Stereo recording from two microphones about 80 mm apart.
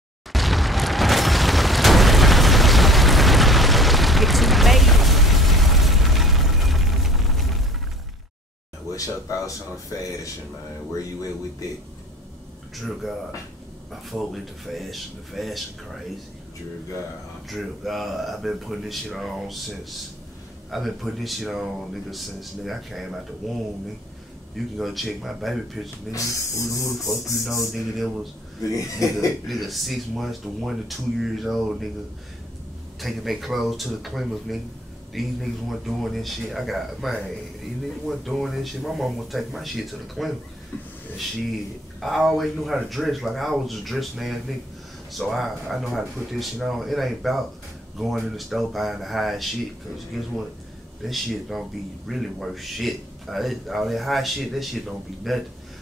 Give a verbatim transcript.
What's your thoughts on fashion, man? Where you at with that? Drill God. I fuck with the fashion. The fashion crazy. Drill God. Drill God. I've been putting this shit on since. I've been putting this shit on, nigga, since nigga I came out the womb, nigga. You can go check my baby pictures, nigga. Who, who the fuck you know, nigga? That was nigga, nigga six months to one to two years old, nigga. Taking their clothes to the clinic, nigga. These niggas weren't doing this shit. I got, man, these niggas weren't doing this shit. My mom would take my shit to the clinic. And shit, I always knew how to dress. Like, I was a dressing ass nigga. So I, I know how to put this shit on. It ain't about going in the store buying the high shit. Because guess what? That shit don't be really worth shit. All that, all that high shit, that shit don't be nothing.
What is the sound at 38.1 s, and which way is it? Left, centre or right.
A man's voice, centre.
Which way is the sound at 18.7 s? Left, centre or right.
Centre.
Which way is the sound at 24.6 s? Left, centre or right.
Centre.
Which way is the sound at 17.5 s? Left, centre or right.
Centre.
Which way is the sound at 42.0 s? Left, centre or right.
Centre.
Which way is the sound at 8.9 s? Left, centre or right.
Left.